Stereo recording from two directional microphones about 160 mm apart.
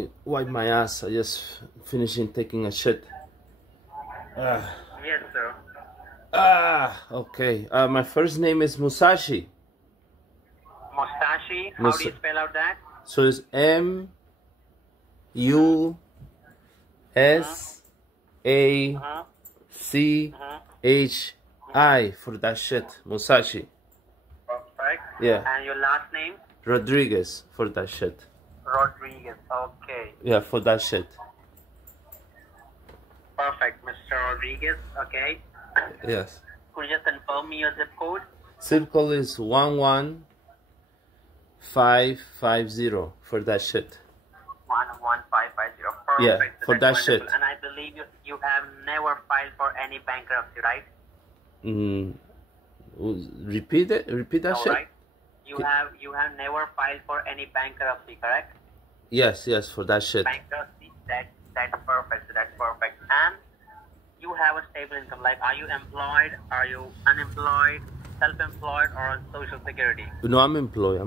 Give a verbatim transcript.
Wipe my ass. I just finishing taking a shit. Uh, yes, sir. Ah, okay. Uh, my first name is Musashi. Musashi? How Mus do you spell out that? So it's M U S A C H I for that shit. Musashi. Perfect. Yeah. And your last name? Rodriguez for that shit. Rodriguez, okay. Yeah, for that shit. Perfect, Mister Rodriguez, okay. Yes. Could you just confirm me your zip code? Zip code is one one five five zero for that shit. one one five five zero, perfect. Yeah, so for that wonderful. Shit. And I believe you, you have never filed for any bankruptcy, right? Mm, repeat it, repeat that no, shit? Right? You Can have, you have never filed for any bankruptcy, correct? Yes, yes, for that shit. Bankruptcy, that, that's perfect, that's perfect. And you have a stable income, like are you employed, are you unemployed, self-employed, or on social security? No, I'm employed. I'm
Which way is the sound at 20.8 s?
25° left (ahead or behind).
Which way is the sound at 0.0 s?
20° left (ahead or behind).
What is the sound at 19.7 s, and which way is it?
Speech, 10° left (ahead or behind).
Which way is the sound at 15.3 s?
25° left (ahead or behind).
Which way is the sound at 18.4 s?
15° left (ahead or behind).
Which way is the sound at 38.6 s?
20° left (ahead or behind).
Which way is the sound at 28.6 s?
Centre (ahead or behind).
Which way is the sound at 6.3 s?
30° left (ahead or behind).